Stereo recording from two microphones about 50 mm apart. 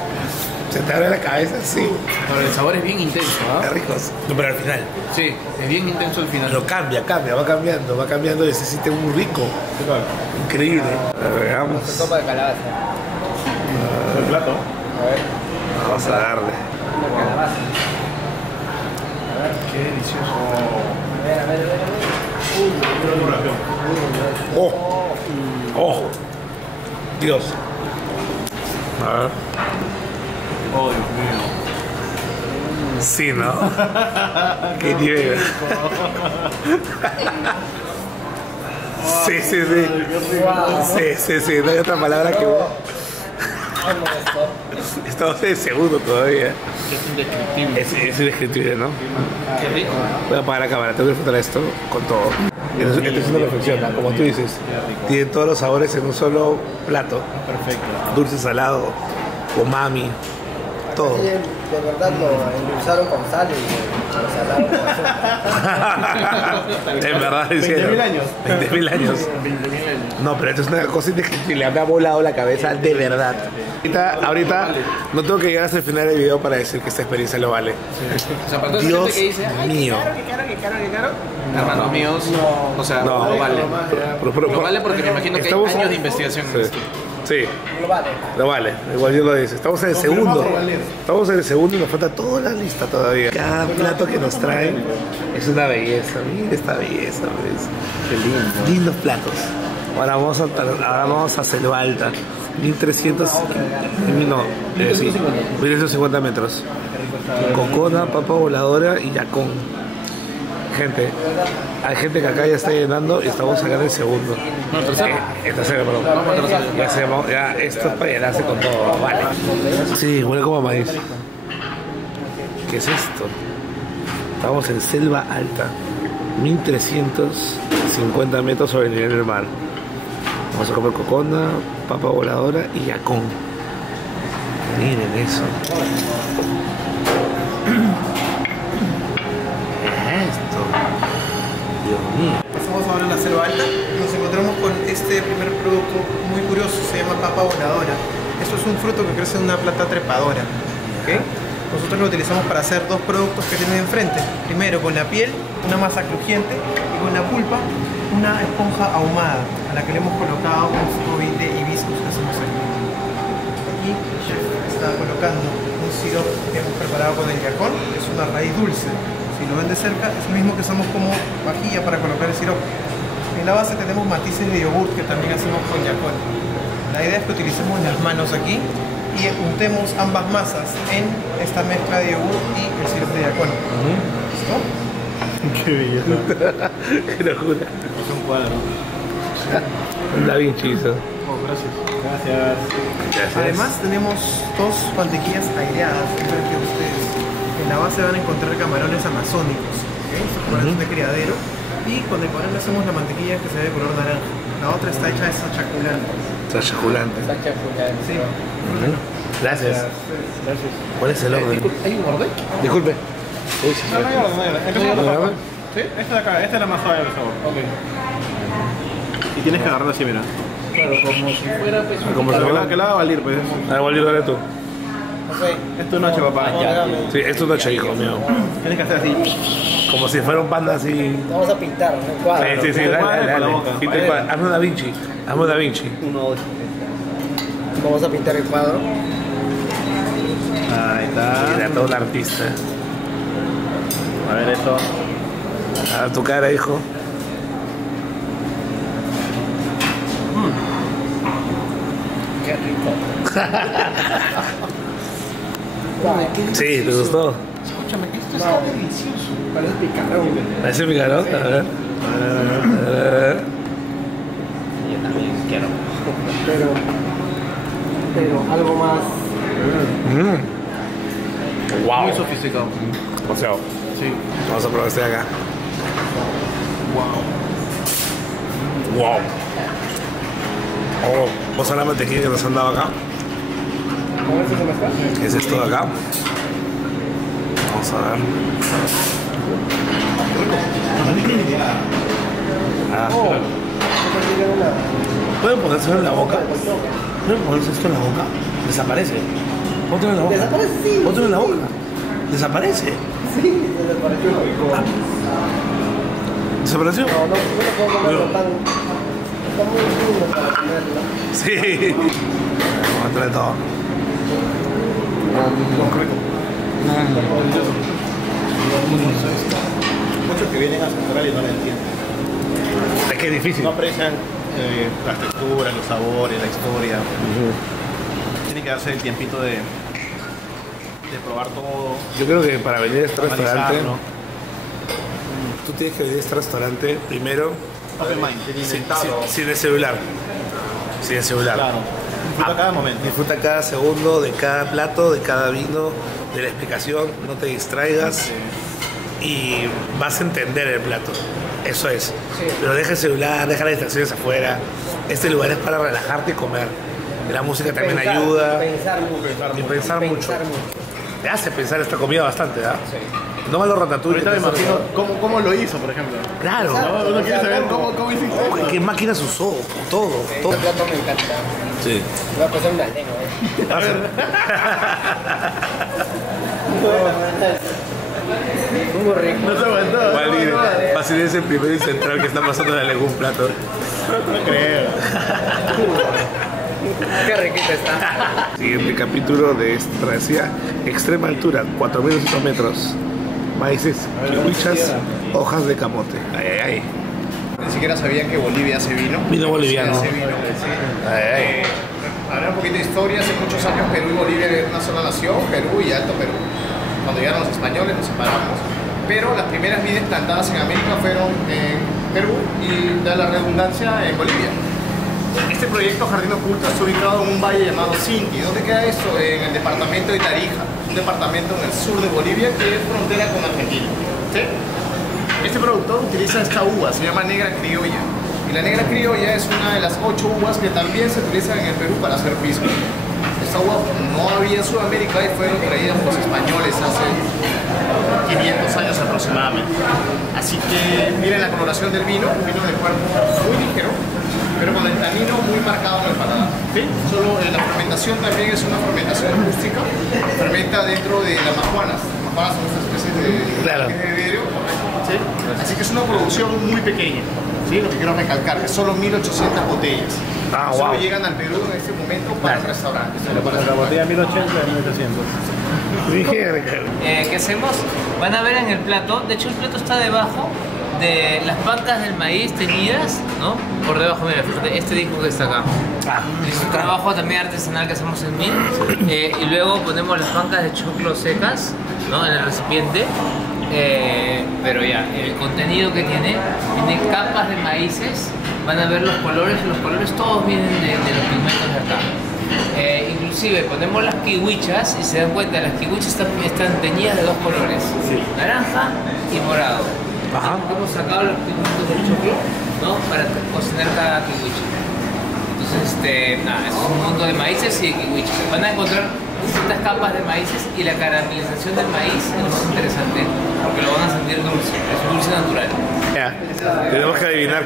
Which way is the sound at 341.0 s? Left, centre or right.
Centre.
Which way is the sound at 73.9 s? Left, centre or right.
Right.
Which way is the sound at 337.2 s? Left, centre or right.
Centre.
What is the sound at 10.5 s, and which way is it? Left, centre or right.
Speech, centre.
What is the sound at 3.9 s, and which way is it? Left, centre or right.
A man's voice, centre.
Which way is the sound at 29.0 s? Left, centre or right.
Centre.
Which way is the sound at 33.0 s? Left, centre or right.
Centre.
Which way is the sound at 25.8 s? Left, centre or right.
Right.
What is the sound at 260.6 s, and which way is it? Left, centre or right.
Speech, centre.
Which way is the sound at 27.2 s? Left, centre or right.
Centre.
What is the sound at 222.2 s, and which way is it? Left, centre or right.
A man's voice, left.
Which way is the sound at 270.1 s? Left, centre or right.
Centre.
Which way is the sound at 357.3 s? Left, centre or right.
Centre.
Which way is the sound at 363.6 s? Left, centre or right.
Centre.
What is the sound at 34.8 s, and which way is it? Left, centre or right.
A man's voice, centre.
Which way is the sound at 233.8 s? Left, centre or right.
Centre.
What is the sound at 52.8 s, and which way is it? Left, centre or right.
Speech, centre.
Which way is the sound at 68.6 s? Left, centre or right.
Centre.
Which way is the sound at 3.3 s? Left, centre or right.
Centre.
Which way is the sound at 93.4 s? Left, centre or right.
Centre.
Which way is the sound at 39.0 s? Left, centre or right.
Centre.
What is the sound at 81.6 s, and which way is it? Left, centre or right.
A man's voice, centre.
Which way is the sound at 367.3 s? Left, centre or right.
Left.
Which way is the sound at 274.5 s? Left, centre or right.
Centre.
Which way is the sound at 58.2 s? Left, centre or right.
Centre.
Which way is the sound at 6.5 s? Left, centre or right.
Centre.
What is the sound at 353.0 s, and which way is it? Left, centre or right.
Speech, centre.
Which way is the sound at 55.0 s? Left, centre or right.
Centre.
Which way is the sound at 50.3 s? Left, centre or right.
Centre.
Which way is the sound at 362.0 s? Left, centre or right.
Centre.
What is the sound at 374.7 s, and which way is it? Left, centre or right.
Speech, centre.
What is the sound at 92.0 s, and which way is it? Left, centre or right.
Speech, right.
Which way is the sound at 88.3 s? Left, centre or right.
Centre.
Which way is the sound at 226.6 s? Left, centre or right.
Centre.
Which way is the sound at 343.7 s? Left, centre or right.
Centre.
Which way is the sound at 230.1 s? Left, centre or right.
Centre.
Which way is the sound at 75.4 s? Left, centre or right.
Right.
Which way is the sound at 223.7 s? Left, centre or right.
Centre.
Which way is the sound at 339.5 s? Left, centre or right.
Centre.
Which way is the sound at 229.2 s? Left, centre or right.
Left.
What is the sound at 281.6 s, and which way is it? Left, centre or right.
Speech, centre.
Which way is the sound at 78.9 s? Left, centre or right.
Centre.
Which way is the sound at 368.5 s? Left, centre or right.
Centre.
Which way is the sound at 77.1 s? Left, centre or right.
Centre.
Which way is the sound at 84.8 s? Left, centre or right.
Right.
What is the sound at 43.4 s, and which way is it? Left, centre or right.
Chuckle, centre.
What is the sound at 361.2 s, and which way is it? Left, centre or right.
Speech, centre.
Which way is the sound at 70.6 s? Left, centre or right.
Centre.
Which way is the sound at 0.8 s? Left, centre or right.
Centre.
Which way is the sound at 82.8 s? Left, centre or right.
Centre.